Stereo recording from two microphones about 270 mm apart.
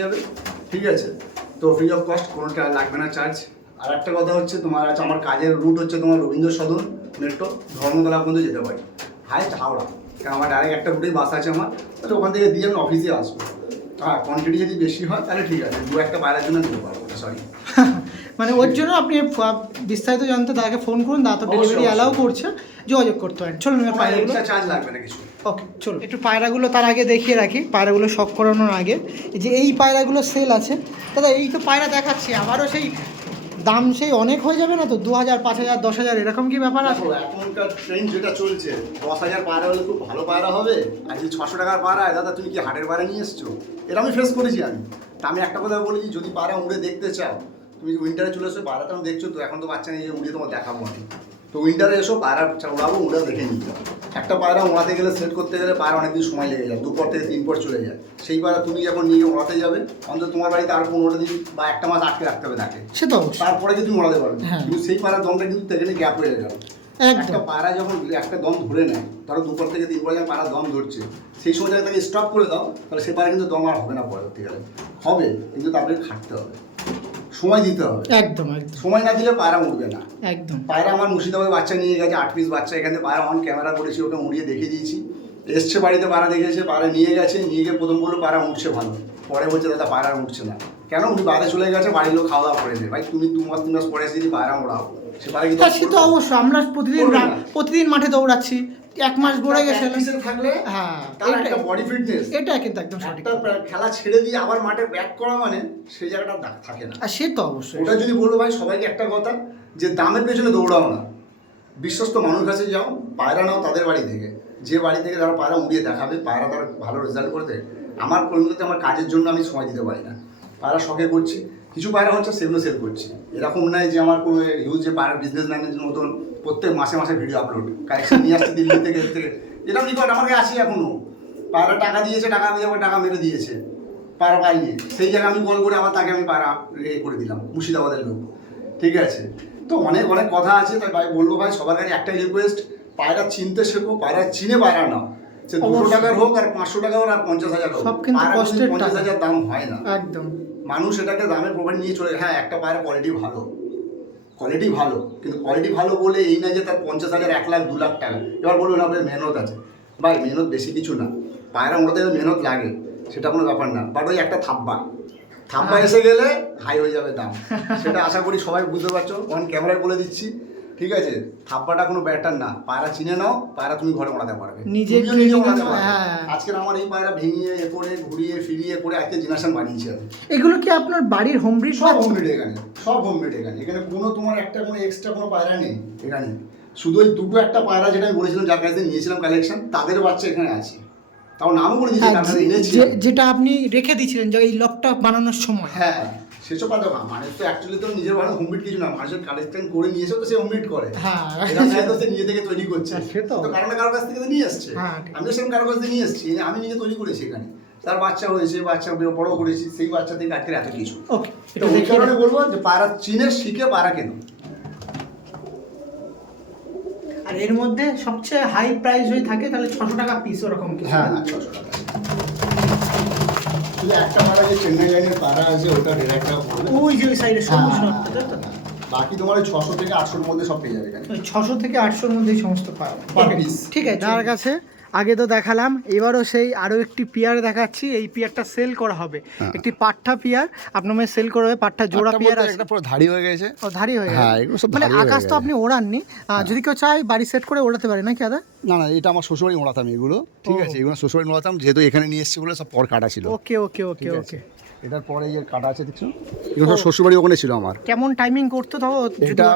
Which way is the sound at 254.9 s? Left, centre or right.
Right.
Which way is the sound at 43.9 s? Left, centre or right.
Centre.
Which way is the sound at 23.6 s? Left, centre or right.
Centre.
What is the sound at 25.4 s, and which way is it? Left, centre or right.
Speech, centre.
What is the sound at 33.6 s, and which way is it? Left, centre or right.
Speech, centre.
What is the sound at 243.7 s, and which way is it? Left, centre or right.
Speech, centre.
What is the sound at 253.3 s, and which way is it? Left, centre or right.
Speech, centre.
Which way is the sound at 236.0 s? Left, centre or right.
Centre.